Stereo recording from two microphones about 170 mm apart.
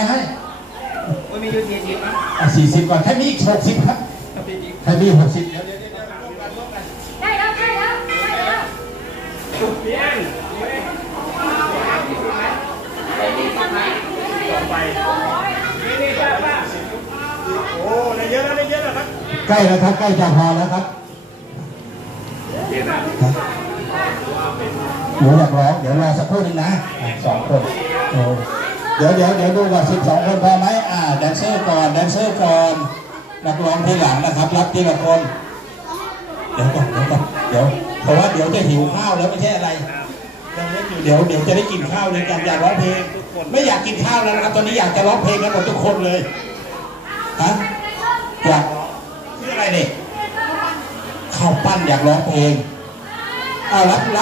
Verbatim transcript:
ให้ไม่มีอยู่สี่สิบนะสี่สิบก่อนแค่มีอีกหกสิบครับแค่มีหกสิบเดี๋ยวเดี๋ยวเดี๋ยวได้แล้วได้แล้วได้แล้วเพี้ยนไปนี่ป้าป้าโอ้ได้เยอะแล้วได้เยอะแล้วครับใกล้แล้วครับใกล้จะพอแล้วครับหนูอยากร้องเดี๋ยวรอสักครู่นึงนะสองคนเดี๋ยวเดี๋ยวเดี๋ยวดูว่าสิบสองคนพอไหมอ่าแดนเซอร์ก่อนแดนเซอร์ก่อนนักร้องที่หลังนะครับรับทีละคนเดี๋ยวก่อนเดี๋ยวก่อนเดี๋ยวเพราะว่าเดี๋ยวจะหิวข้าวแล้วไม่ใช่อะไรยังเล่นอยู่เดี๋ยวเดี๋ยวจะได้กินข้าวเลยอยากอยากร้องเพลงไม่อยากกินข้าวแล้วนะครับตอนนี้อยากจะร้องเพลงกันหมดทุกคนเลยฮะอยากชื่ออะไรเนี่ยข้าวปั้นอยากร้องเพลงเอารับ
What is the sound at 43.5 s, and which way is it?
A man's voice, 35° left (ahead or behind).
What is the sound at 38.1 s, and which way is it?
A man's voice, 35° left (ahead or behind).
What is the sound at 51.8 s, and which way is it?
A man's voice, 35° left (ahead or behind).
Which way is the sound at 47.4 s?
35° left (ahead or behind).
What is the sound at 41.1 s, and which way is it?
A man's voice, 35° left (ahead or behind).